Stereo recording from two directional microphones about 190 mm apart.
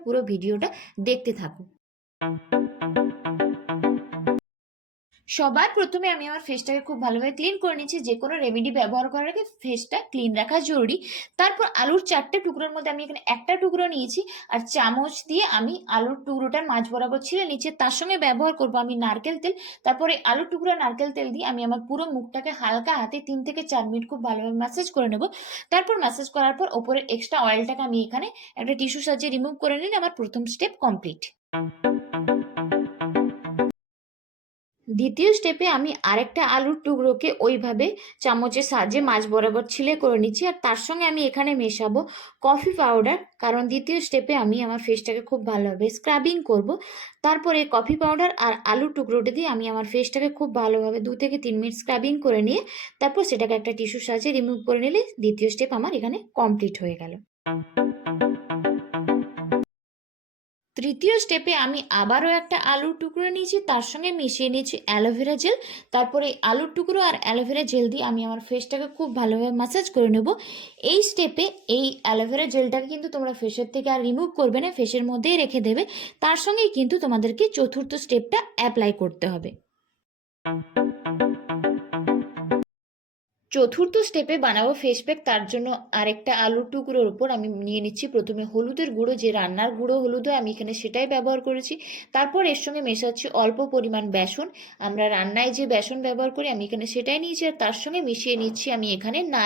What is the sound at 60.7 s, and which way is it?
Speech, 40° right (ahead or behind).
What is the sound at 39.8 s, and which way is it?
Speech, 35° right (ahead or behind).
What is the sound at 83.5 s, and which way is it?
A woman's voice, 50° right (ahead or behind).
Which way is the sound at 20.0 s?
35° right (ahead or behind).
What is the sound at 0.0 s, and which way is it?
A woman's voice, 50° right (ahead or behind).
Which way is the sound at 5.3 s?
50° right (ahead or behind).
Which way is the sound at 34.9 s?
30° right (ahead or behind).